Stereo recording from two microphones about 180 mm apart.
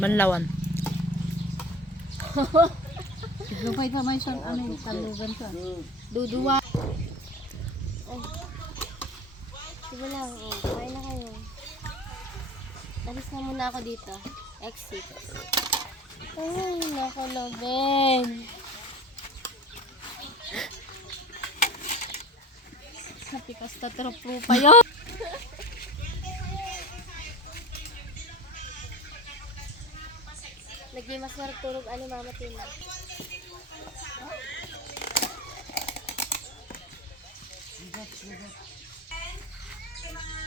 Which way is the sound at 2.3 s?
40° right (ahead or behind).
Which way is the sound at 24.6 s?
40° left (ahead or behind).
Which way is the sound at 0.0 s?
10° left (ahead or behind).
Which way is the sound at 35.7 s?
60° left (ahead or behind).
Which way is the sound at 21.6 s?
45° left (ahead or behind).